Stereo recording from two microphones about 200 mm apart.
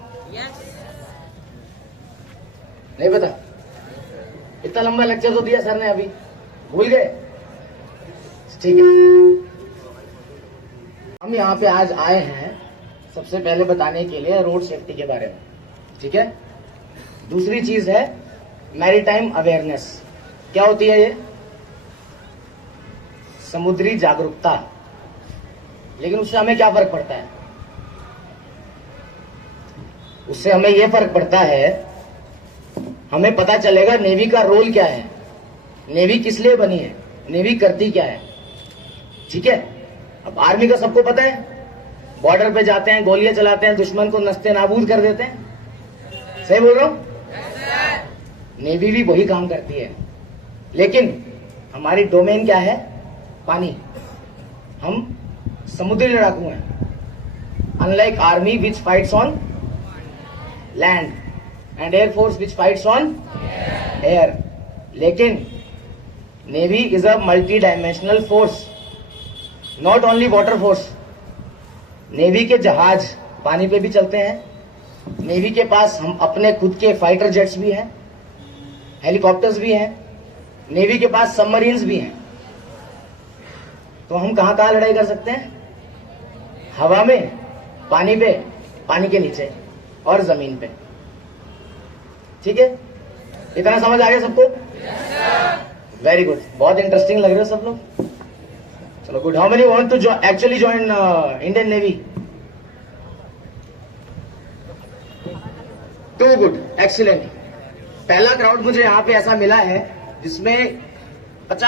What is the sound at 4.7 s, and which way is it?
A man's voice, 40° right (ahead or behind).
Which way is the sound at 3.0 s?
50° right (ahead or behind).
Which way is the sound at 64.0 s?
40° right (ahead or behind).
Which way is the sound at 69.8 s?
35° right (ahead or behind).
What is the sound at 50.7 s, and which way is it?
A man's voice, 40° right (ahead or behind).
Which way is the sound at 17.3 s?
40° right (ahead or behind).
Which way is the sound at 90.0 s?
35° right (ahead or behind).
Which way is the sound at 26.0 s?
40° right (ahead or behind).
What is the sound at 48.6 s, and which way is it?
A man's voice, 40° right (ahead or behind).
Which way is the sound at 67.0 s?
35° right (ahead or behind).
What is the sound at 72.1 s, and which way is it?
A man's voice, 40° right (ahead or behind).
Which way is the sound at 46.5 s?
40° right (ahead or behind).